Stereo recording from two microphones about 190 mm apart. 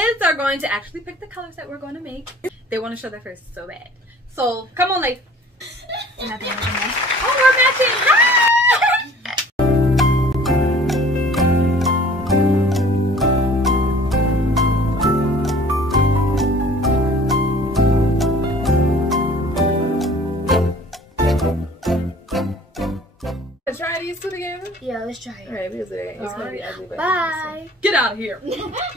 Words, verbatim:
Kids are going to actually pick the colors that we're going to make. They want to show their face so bad. So come on, like. Oh, we're matching. Ah! Let's try these two together? Yeah, let's try it. Alright, we'll do it. It's gonna be ugly, but bye. Get out of here.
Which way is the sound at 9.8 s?
Centre (ahead or behind).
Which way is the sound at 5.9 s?
65° right (ahead or behind).